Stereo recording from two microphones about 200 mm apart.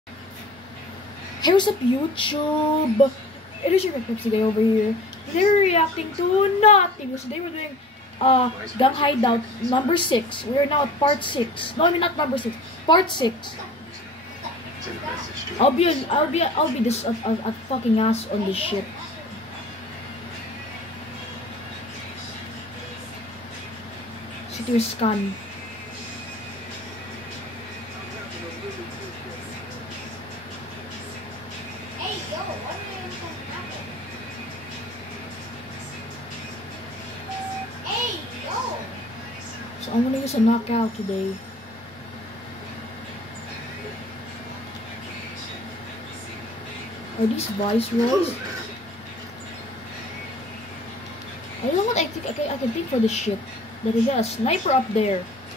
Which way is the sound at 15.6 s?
30° left (ahead or behind).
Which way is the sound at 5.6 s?
35° left (ahead or behind).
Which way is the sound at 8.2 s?
30° left (ahead or behind).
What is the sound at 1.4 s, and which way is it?
A woman's voice, 25° left (ahead or behind).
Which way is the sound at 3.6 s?
30° left (ahead or behind).